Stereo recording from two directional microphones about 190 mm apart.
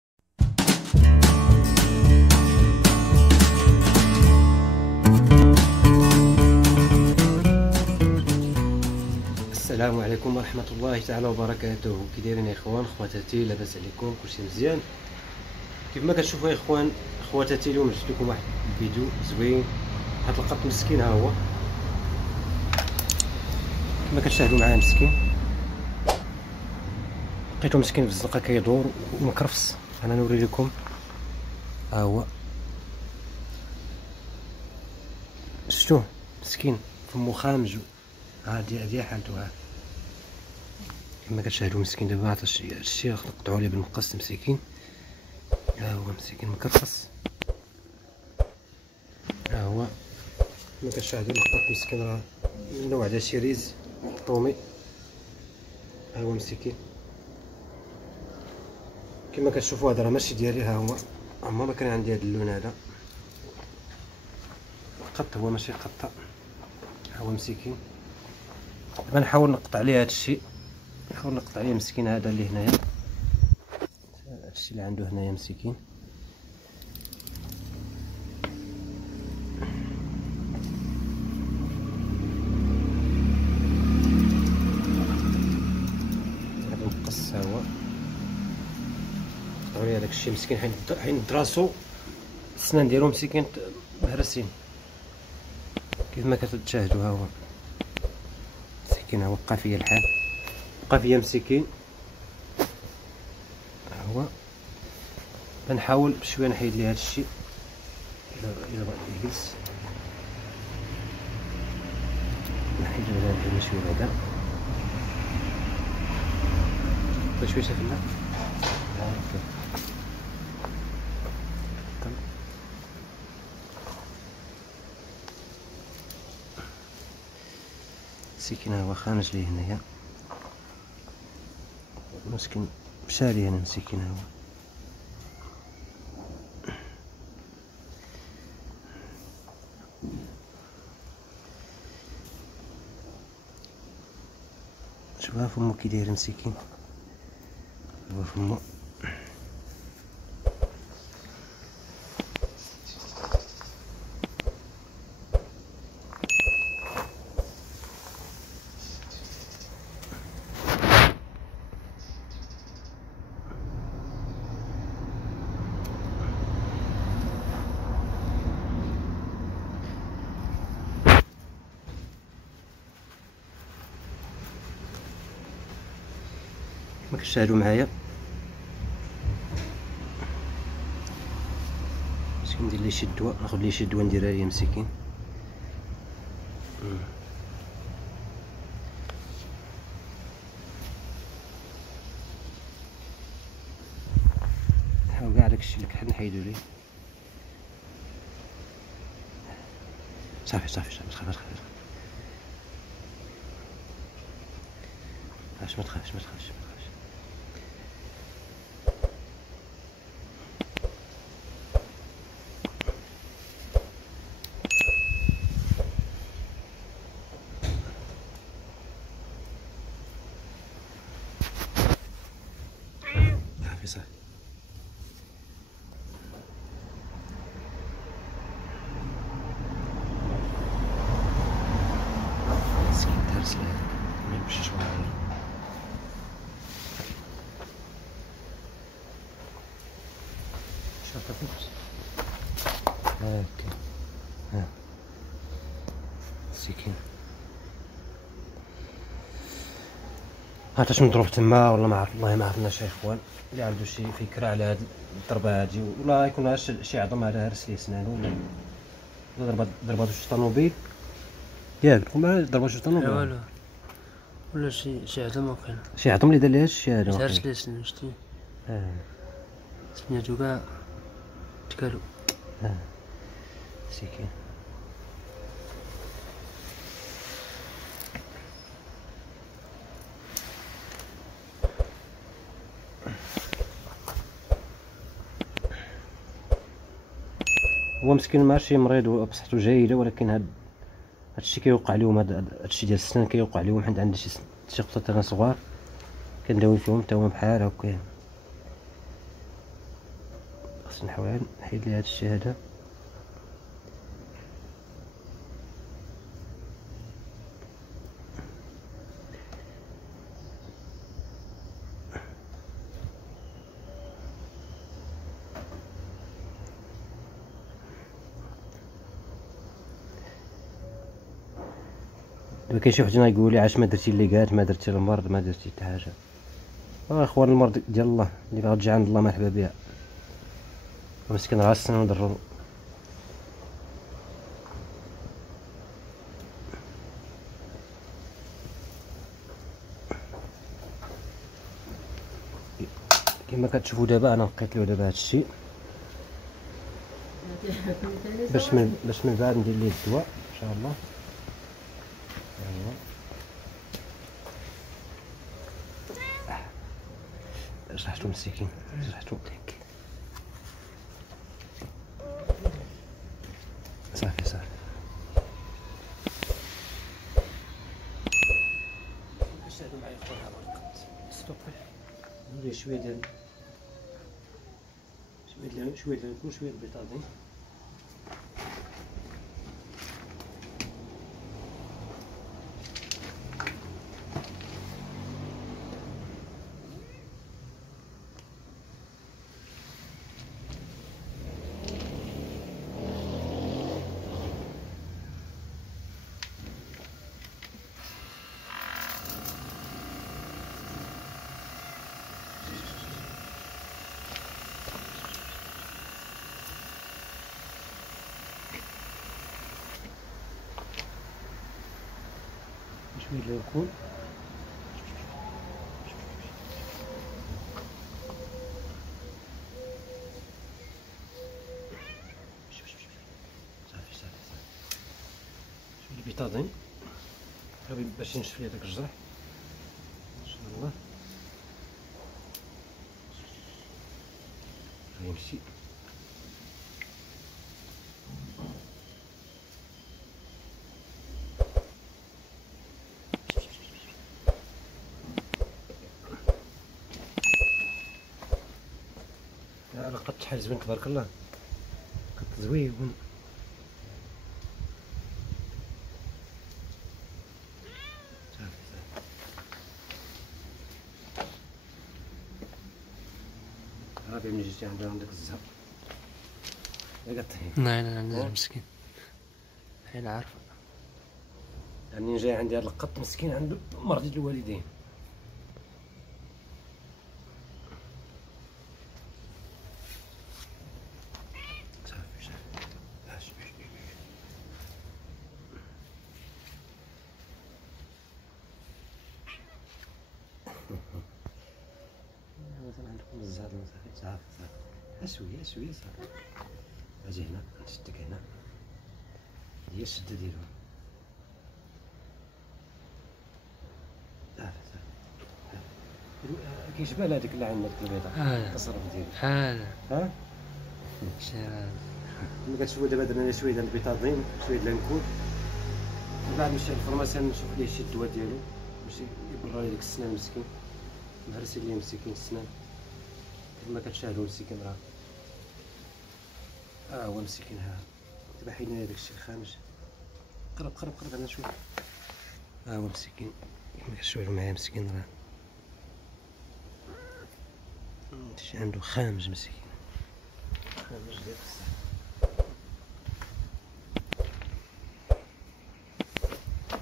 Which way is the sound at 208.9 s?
Centre (ahead or behind).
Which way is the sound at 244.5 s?
15° left (ahead or behind).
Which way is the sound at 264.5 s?
Centre (ahead or behind).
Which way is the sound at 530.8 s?
Centre (ahead or behind).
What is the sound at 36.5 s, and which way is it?
Speech, 5° left (ahead or behind).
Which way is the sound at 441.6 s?
Centre (ahead or behind).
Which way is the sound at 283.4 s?
Centre (ahead or behind).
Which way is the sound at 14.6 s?
Centre (ahead or behind).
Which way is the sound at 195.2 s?
10° left (ahead or behind).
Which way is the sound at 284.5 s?
Centre (ahead or behind).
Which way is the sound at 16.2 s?
Centre (ahead or behind).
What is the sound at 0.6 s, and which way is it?
Music, centre (ahead or behind).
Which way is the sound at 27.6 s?
Centre (ahead or behind).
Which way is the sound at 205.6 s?
5° right (ahead or behind).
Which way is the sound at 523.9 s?
5° right (ahead or behind).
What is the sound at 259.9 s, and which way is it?
Speech, centre (ahead or behind).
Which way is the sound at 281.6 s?
Centre (ahead or behind).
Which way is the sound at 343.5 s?
10° left (ahead or behind).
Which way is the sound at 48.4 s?
Centre (ahead or behind).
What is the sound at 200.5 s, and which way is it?
Speech, centre (ahead or behind).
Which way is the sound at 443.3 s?
Centre (ahead or behind).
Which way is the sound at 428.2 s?
Centre (ahead or behind).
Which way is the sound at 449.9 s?
5° right (ahead or behind).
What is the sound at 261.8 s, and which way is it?
Speech, 10° left (ahead or behind).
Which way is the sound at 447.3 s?
Centre (ahead or behind).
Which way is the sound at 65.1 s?
5° left (ahead or behind).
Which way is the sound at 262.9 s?
Centre (ahead or behind).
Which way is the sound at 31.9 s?
20° left (ahead or behind).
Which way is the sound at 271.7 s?
5° left (ahead or behind).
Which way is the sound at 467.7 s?
5° left (ahead or behind).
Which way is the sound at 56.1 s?
Centre (ahead or behind).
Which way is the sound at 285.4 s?
Centre (ahead or behind).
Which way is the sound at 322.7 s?
10° left (ahead or behind).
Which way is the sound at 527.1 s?
Centre (ahead or behind).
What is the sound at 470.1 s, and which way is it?
Speech, 5° left (ahead or behind).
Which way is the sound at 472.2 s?
Centre (ahead or behind).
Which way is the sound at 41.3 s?
Centre (ahead or behind).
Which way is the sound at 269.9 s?
Centre (ahead or behind).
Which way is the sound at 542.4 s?
Centre (ahead or behind).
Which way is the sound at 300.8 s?
5° left (ahead or behind).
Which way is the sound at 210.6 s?
Centre (ahead or behind).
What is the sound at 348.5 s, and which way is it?
Speech, 10° left (ahead or behind).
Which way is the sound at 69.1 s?
5° left (ahead or behind).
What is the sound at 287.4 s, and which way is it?
Speech, centre (ahead or behind).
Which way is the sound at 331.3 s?
5° left (ahead or behind).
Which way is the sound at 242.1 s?
10° left (ahead or behind).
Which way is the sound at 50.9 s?
Centre (ahead or behind).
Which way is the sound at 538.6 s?
Centre (ahead or behind).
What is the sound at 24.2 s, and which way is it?
Speech, centre (ahead or behind).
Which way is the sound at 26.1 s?
Centre (ahead or behind).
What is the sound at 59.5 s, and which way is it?
Speech, 5° right (ahead or behind).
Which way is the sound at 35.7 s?
15° left (ahead or behind).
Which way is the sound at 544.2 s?
Centre (ahead or behind).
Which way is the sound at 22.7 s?
Centre (ahead or behind).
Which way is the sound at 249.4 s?
25° left (ahead or behind).